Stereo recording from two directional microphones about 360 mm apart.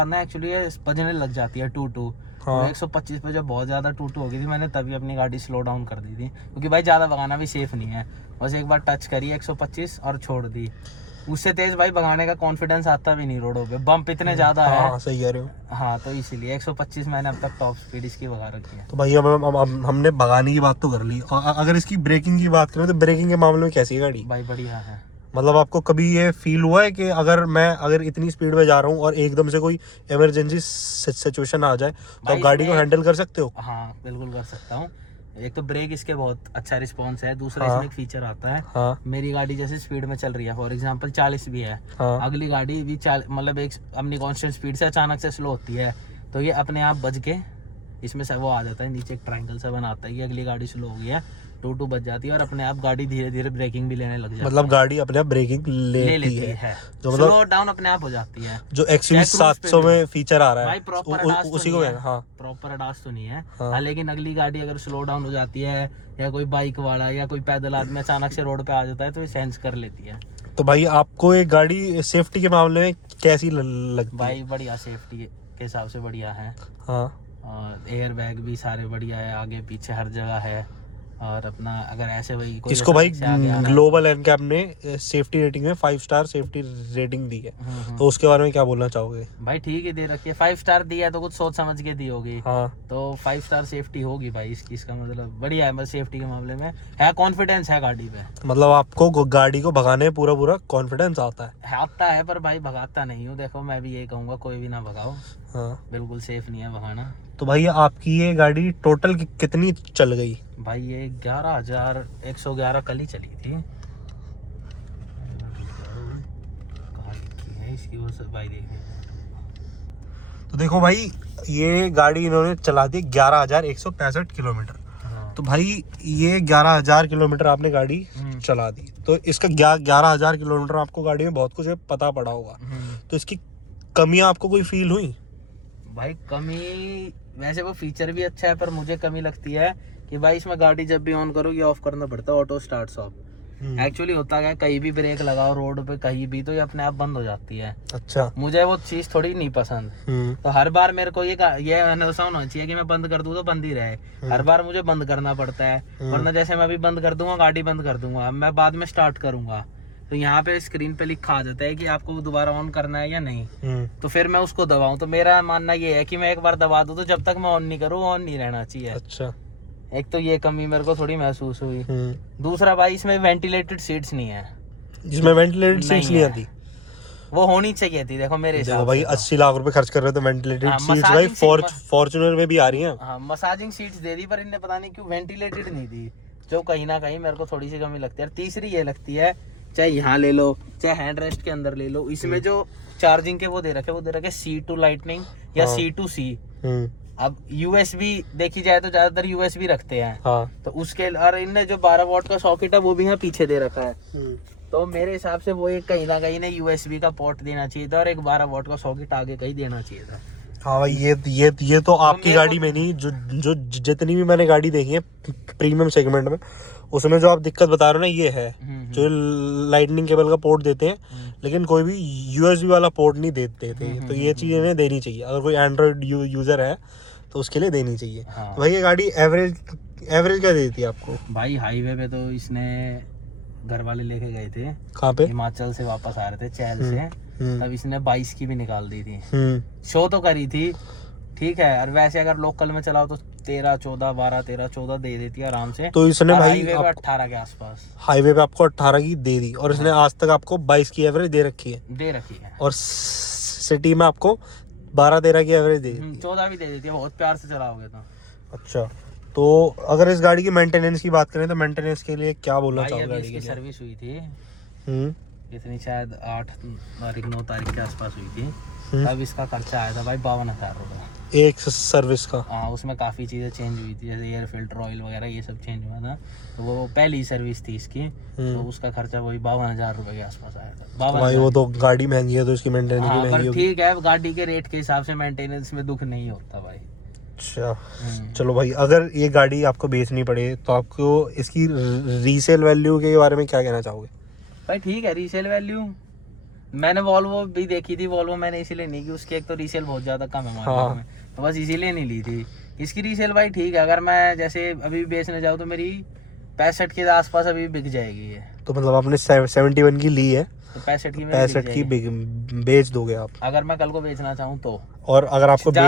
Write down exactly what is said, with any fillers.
करना एक्चुअली बजने लग जाती है टू टू। हाँ। एक सौ पच्चीस पे जब बहुत ज़्यादा टू टू हो गई थी मैंने तभी अपनी गाड़ी स्लो डाउन कर दी थी, क्योंकि भाई ज़्यादा भगाना भी सेफ नहीं है। बस एक बार टच करी एक सौ पच्चीस और छोड़ दी, उससे तेज भाई भगाने का कॉन्फिडेंस आता भी नहीं रोडों पे, बम्प इतने ज्यादा है। हाँ, सही कह रहे हो। हाँ, तो इसीलिए एक सौ पच्चीस मैंने अब तक टॉप स्पीड इसकी भगा रखी है। तो भाई अब, अब, अब हमने भगाने की बात तो कर ली, अगर इसकी ब्रेकिंग की बात करें तो ब्रेकिंग के मामले में कैसी है गाड़ी? भाई बढ़िया है। मतलब आपको कभी ये फील हुआ है कि अगर मैं अगर इतनी स्पीड में जा रहा हूँ और एकदम से कोई इमरजेंसी सिचुएशन आ जाए तो आप गाड़ी को हैंडल कर सकते हो? हाँ बिल्कुल कर सकता हूँ। एक तो ब्रेक इसके बहुत अच्छा रिस्पांस है, दूसरा हाँ, इसमें एक फीचर आता है। हाँ, मेरी गाड़ी जैसे स्पीड में चल रही है, फॉर एग्जांपल चालीस भी है। हाँ, अगली गाड़ी भी मतलब एक अपनी कांस्टेंट स्पीड से अचानक से स्लो होती है तो ये अपने आप बज के इसमें से वो आ जाता है, नीचे एक ट्रायंगल सा बनाता है कि अगली गाड़ी स्लो हो गई है, टू टू बच जाती है और अपने आप गाड़ी धीरे धीरे ब्रेकिंग भी लेने लग जाती है। मतलब गाड़ी अपने आप ब्रेकिंग ले, ले लेती है, है। जो मतलब स्लो डाउन अपने आप हो जाती है। जो एक्चुअली सात सौ में फीचर आ रहा है भाई, प्रॉपर उसी को है। हाँ, प्रॉपर अडास तो नहीं है। हाँ, लेकिन अगली गाड़ी अगर स्लो डाउन हो जाती है या कोई बाइक वाला या कोई पैदल आदमी अचानक से रोड पे आ जाता है तो ये सेंस कर लेती है। तो भाई आपको एक गाड़ी सेफ्टी के मामले में कैसी लगती है? भाई बढ़िया, सेफ्टी के हिसाब से बढ़िया है। हाँ, एयर बैग भी सारे बढ़िया है, आगे पीछे हर जगह है। और अपना अगर ऐसे वही कोई इसको भाई ग्लोबल एनकैप ने सेफ्टी रेटिंग में फाइव स्टार सेफ्टी रेटिंग दी है, तो उसके बारे में क्या बोलना चाहोगे? भाई ठीक है, दे रखी है, फाइव स्टार दिया है तो कुछ सोच समझ के दी होगी। हाँ, तो फाइव स्टार सेफ्टी होगी भाई इसकी, इसका मतलब बढ़िया है। बस सेफ्टी के मामले में है, कॉन्फिडेंस है गाड़ी पे। मतलब आपको गाड़ी को भगाने में पूरा पूरा कॉन्फिडेंस आता है? आता है, पर भाई भगाता नहीं हूँ। देखो मैं भी यही कहूँगा, कोई भी ना भगाओ। हाँ, बिल्कुल सेफ नहीं है भगाना। तो भाई आपकी ये गाड़ी टोटल कि, कितनी चल गई? भाई ये ग्यारह हजार एक सौ ग्यारह कल ही चली थी। है इसकी वो सब भाई देखिए। तो देखो भाई ये गाड़ी इन्होंने चला दी ग्यारह हजार एक सौ पैंसठ किलोमीटर। हाँ। तो भाई ये ग्यारह हजार किलोमीटर आपने गाड़ी चला दी, तो इसका ग्यारह हजार किलोमीटर आपको गाड़ी में बहुत कुछ पता पड़ा होगा, तो इसकी कमियां आपको कोई फील हुई? भाई कमी वैसे वो फीचर भी अच्छा है, पर मुझे कमी लगती है कि भाई इसमें गाड़ी जब भी ऑन करो ये ऑफ करना पड़ता है, ऑटो स्टार्ट स्टॉप। एक्चुअली होता है कहीं भी ब्रेक लगाओ रोड पे कहीं भी तो ये अपने आप बंद हो जाती है। अच्छा, मुझे वो चीज थोड़ी नहीं पसंद। तो हर बार मेरे को ये ये अनुभव होना चाहिए कि मैं बंद कर दूं तो बंद ही रहे, हर बार मुझे बंद करना पड़ता है। वरना जैसे मैं अभी बंद कर दूंगा गाड़ी बंद कर दूंगा, मैं बाद में स्टार्ट करूंगा तो यहाँ पे स्क्रीन पे लिखा आ जाता है कि आपको दोबारा ऑन करना है या नहीं, तो फिर मैं उसको दबाऊं। तो मेरा मानना ये है कि मैं एक बार दबा दूं तो जब तक मैं ऑन नहीं करूँ ऑन नहीं रहना चाहिए। अच्छा, एक तो ये कमी मेरे को थोड़ी महसूस हुई। दूसरा भाई इसमें वेंटिलेटेड सीट्स नहीं है। इसमें वेंटिलेटेड सीट्स नहीं आती? वो होनी चाहिए थी। देखो मेरे हिसाब से भाई अस्सी लाख रुपए खर्च कर रहे थे वेंटिलेटेड सीट्स भाई फॉर्च्यूनर में भी आ रही हैं। हाँ मसाजिंग सीट्स दे दी पर इनने पता नहीं क्यों वेंटिलेटेड नहीं दी, जो कहीं ना कहीं मेरे को थोड़ी सी कमी लगती है। तीसरी ये लगती है, चाहे यहाँ ले लो चाहे हैंड रेस्ट के अंदर ले लो, इसमें जो चार्जिंग के वो दे रखे वो दे रखे सी टू लाइटनिंग या सी टू सी। अब यूएसबी देखी जाए तो ज्यादातर यूएसबी रखते हैं। हाँ। तो उसके और इनने जो बारह वॉट का सॉकेट है वो भी यहाँ पीछे दे रखा है। तो मेरे हिसाब से वो एक कहीं ना कहीं ने यूएसबी का पोर्ट देना चाहिए था और एक बारह वॉट का सॉकेट आगे कहीं देना चाहिए था। हाँ भाई ये ये ये तो आपकी गाड़ी में नहीं, जो जो जितनी भी मैंने गाड़ी देखी है प्रीमियम सेगमेंट में उसमें जो आप दिक्कत बता रहे हो ना ये है, जो लाइटनिंग केबल का पोर्ट देते हैं लेकिन कोई भी यूएसबी वाला पोर्ट नहीं देते थे। तो ये चीज़ इन्हें देनी चाहिए, अगर कोई एंड्रॉइड यू, यूज़र है तो उसके लिए देनी चाहिए। हाँ। तो भाई ये गाड़ी एवरेज एवरेज क्या देती है आपको? भाई हाईवे पे तो इसने घर वाले लेके गए थे, कहाँ पे? हिमाचल से वापस आ रहे थे चैल से, तब इसने बाईस की भी निकाल दी थी। शो तो करी थी ठीक है, और वैसे अगर लोकल में चलाओ तो तेरह चौदह बारह तेरह चौदह दे देती है आराम से। तो इसने भाई हाईवे पे अठारह के आसपास, हाईवे पे आपको अठारह की दे दी और इसने आज तक आपको बाईस की एवरेज दे रखी है दे रखी है और सिटी में आपको बारह तेरह की एवरेज दे देती है, चौदह भी दे देती है बहुत प्यार से चलाओगे तो। अच्छा तो अगर इस गाड़ी की मेंटेनेंस की बात करें तो मेंटेनेंस के लिए क्या बोलना चाहोगे? इसकी सर्विस हुई थी इतनी शायद आठ तारीख नौ तारीख के आसपास हुई थी, तब इसका खर्चा आया था भाई बावन हजार रुपये एक सर्विस का। हाँ उसमें काफ़ी चीज़ें चेंज हुई थी, जैसे एयर फिल्टर ऑयल वगैरह ये सब चेंज हुआ था। तो वो पहली सर्विस थी इसकी, तो उसका खर्चा वही बावन हजार रुपये के आसपास आया था। भाई वो तो गाड़ी महंगी है तो इसकी मेंटेनेंस भी महंगी होगी। ठीक है गाड़ी के रेट के हिसाब से मेंटेनेंस में दुख नहीं होता भाई। अच्छा चलो भाई, अगर ये गाड़ी आपको बेचनी पड़े तो आपको इसकी रीसेल वैल्यू के बारे में क्या कहना चाहोगे? भाई ठीक है रीसेल वैल्यू, मैंने वॉल्वो भी देखी थी, वॉल्वो मैंने इसीलिए नहीं की, उसकी एक तो रीसेल बहुत ज़्यादा कम है मार्केट हाँ। में, तो बस इसीलिए नहीं ली थी। इसकी रीसेल भाई ठीक है, अगर मैं जैसे अभी बेचने जाऊँ तो मेरी पैंसठ के आसपास अभी बिक जाएगी है। तो मतलब आपने सेवेंटी वन की ली है तो पैंसठ की पैंसठ की बेच दोगे आप अगर मैं कल को बेचना चाहूँ तो? और अगर आपको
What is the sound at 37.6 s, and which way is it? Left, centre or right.
Speech, centre.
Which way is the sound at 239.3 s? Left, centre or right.
Centre.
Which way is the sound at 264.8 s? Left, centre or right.
Centre.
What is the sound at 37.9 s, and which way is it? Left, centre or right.
Speech, centre.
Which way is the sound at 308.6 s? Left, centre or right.
Centre.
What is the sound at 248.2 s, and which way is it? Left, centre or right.
Speech, centre.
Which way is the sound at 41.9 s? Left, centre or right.
Centre.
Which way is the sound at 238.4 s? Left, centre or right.
Left.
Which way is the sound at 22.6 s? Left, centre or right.
Centre.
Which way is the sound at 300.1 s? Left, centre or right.
Centre.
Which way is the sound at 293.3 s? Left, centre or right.
Centre.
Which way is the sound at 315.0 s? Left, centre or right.
Centre.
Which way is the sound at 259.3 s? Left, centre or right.
Centre.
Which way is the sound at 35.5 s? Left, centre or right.
Centre.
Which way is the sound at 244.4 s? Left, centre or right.
Centre.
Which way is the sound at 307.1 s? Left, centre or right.
Centre.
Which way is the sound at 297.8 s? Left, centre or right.
Centre.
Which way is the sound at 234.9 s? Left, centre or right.
Centre.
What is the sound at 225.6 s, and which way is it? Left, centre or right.
Speech, centre.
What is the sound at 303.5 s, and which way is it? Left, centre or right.
Speech, centre.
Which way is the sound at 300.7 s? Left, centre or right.
Centre.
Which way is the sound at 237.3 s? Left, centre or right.
Centre.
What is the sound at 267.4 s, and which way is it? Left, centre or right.
Speech, left.